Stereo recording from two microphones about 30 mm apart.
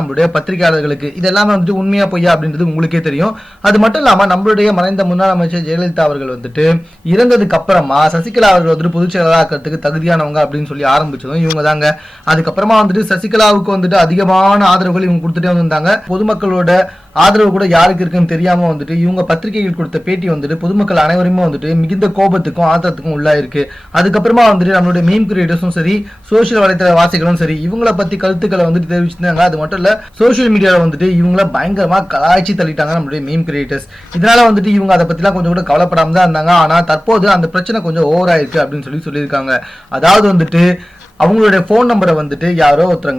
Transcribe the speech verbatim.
நம்மளுடைய பத்திரிகையாளர்களுக்கு. இது எல்லாமே வந்துட்டு உண்மையா பொய்யா அப்படின்றது உங்களுக்கே தெரியும். அது மட்டும் இல்லாம நம்மளுடைய மறைந்த முன்னாள் அமைச்சர் ஜெயலலிதா அவர்கள் வந்துட்டு இறந்ததுக்கு அப்புறமா சசிகலா அவர்கள் வந்துட்டு பொதுச் செயலாளராக்கிறதுக்கு தகுதியானவங்க அப்படின்னு சொல்லி ஆரம்பிச்சதும் இவங்க தாங்க. அதுக்கப்புறமா வந்துட்டு சசிகலாவுக்கு வந்துட்டு அதிகமான ஆதரவுகள் இவங்க கொடுத்துட்டே வந்திருந்தாங்க. பொதுமக்களோட ஆதரவு கூட யாருக்கு இருக்குன்னு தெரியாம வந்துட்டு இவங்க பத்திரிகைகள் கொடுத்த பேட்டி வந்துட்டு பொதுமக்கள் அனைவருமே வந்துட்டு மிகுந்த கோபத்துக்கும் ஆத்திரத்துக்கும் உள்ளாயிருக்கு. அதுக்கப்புறமா வந்துட்டு நம்மளுடைய மீம் கிரியேட்டர்ஸும் சரி, சோசியல் வலைத்தள வாசிகளும் சரி, இவங்களை பத்தி கருத்துக்களை வந்துட்டு தெரிவிச்சிருந்தாங்க. அது மட்டும் இல்ல, சோசியல் மீடியால வந்துட்டு இவங்கள பயங்கரமா கலாய்ச்சி தள்ளிட்டாங்க நம்மளுடைய மீம் கிரியேட்டர்ஸ். இதனால வந்துட்டு இவங்க அதை பத்திலாம் கொஞ்சம் கூட கவலைப்படாம தான் இருந்தாங்க. ஆனா தற்போது அந்த பிரச்சனை கொஞ்சம் ஓவர் ஆயிருக்கு அப்படின்னு சொல்லி சொல்லியிருக்காங்க. அதாவது வந்துட்டு அவங்களுடைய போன் நம்பரை வந்துட்டு யாரோ ஒருத்தரங்க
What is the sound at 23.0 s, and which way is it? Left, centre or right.
A man's voice, centre.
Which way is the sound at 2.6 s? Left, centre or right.
Left.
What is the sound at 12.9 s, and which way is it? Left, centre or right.
A man's voice, centre.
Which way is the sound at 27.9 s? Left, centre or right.
Centre.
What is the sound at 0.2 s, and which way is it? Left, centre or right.
A man's voice, centre.